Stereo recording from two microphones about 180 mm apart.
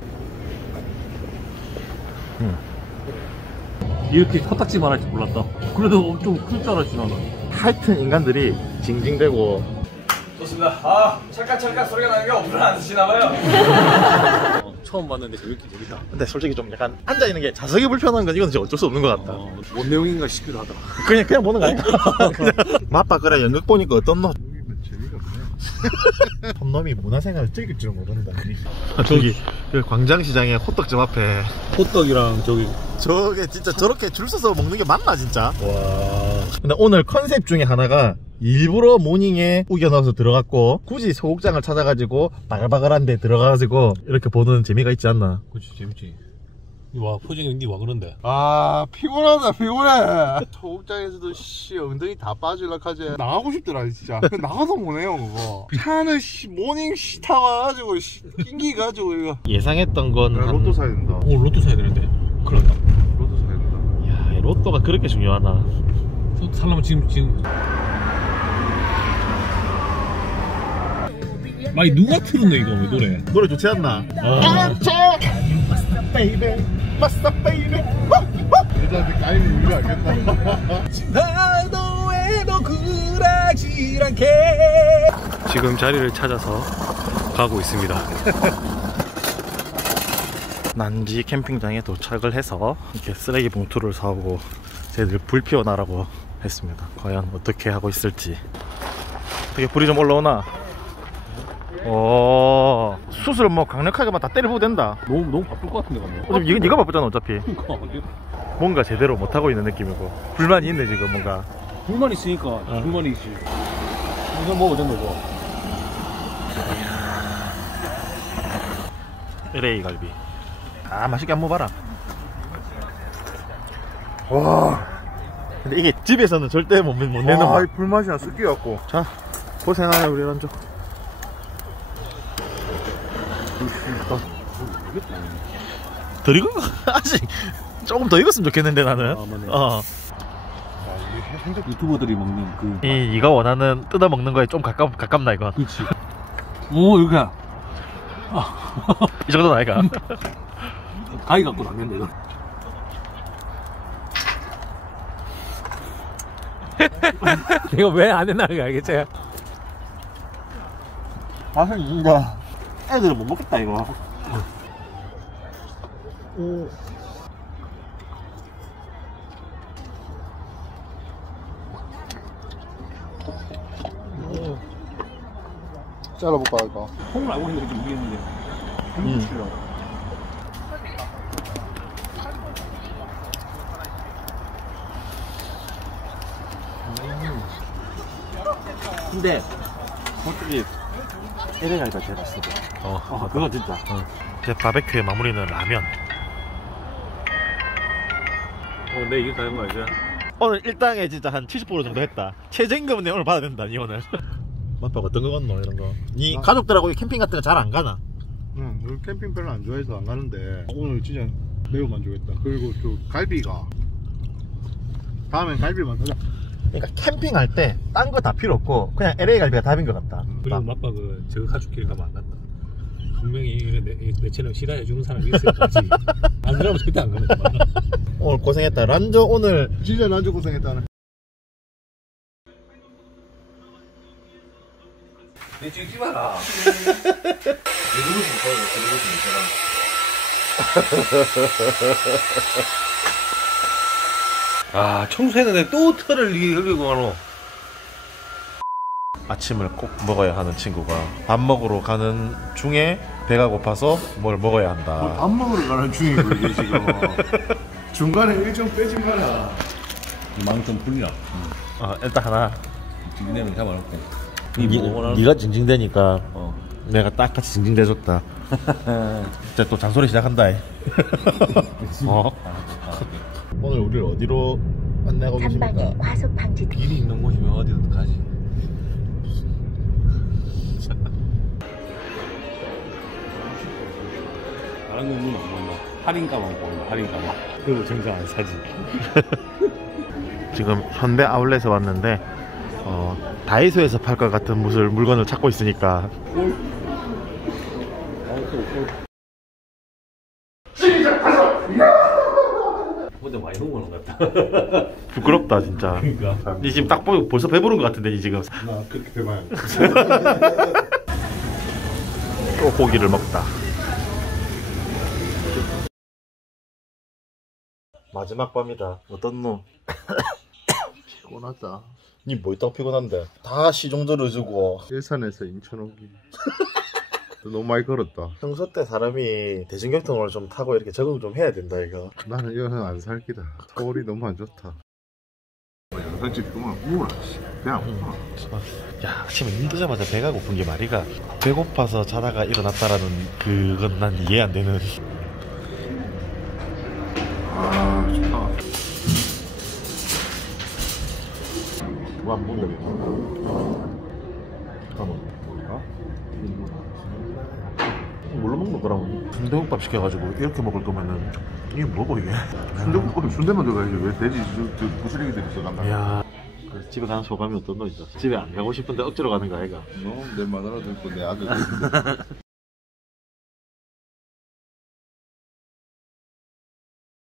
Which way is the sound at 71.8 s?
50° right (ahead or behind).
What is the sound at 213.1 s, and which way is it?
Speech, centre (ahead or behind).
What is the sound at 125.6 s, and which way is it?
Speech, 20° right (ahead or behind).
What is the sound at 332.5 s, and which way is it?
Speech, 15° right (ahead or behind).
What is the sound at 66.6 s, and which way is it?
Speech, 75° right (ahead or behind).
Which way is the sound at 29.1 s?
30° right (ahead or behind).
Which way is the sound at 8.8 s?
5° right (ahead or behind).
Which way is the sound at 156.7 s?
Centre (ahead or behind).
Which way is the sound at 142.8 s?
5° right (ahead or behind).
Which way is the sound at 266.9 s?
50° left (ahead or behind).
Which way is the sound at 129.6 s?
15° right (ahead or behind).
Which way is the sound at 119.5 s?
5° right (ahead or behind).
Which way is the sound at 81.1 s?
30° right (ahead or behind).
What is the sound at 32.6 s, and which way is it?
Speech, 25° right (ahead or behind).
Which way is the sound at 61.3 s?
80° right.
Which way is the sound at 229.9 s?
35° left (ahead or behind).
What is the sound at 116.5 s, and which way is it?
Vehicle, 5° right (ahead or behind).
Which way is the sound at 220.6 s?
40° right (ahead or behind).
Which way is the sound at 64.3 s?
35° right (ahead or behind).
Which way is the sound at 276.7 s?
15° right (ahead or behind).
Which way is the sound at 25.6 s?
30° left (ahead or behind).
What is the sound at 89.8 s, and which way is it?
Vehicle, 15° right (ahead or behind).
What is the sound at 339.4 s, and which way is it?
Speech, 40° right (ahead or behind).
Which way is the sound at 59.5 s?
35° right (ahead or behind).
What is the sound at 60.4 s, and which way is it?
Speech, 25° right (ahead or behind).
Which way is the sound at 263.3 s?
75° left (ahead or behind).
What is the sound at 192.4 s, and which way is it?
Speech, 65° left (ahead or behind).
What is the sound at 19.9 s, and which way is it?
A man's voice, 20° left (ahead or behind).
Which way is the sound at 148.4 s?
5° right (ahead or behind).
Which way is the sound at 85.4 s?
5° right (ahead or behind).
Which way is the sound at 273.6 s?
25° left (ahead or behind).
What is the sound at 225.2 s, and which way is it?
Speech, 25° left (ahead or behind).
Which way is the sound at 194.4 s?
5° right (ahead or behind).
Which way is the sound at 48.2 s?
5° right (ahead or behind).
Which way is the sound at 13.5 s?
30° right (ahead or behind).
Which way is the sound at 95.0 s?
15° right (ahead or behind).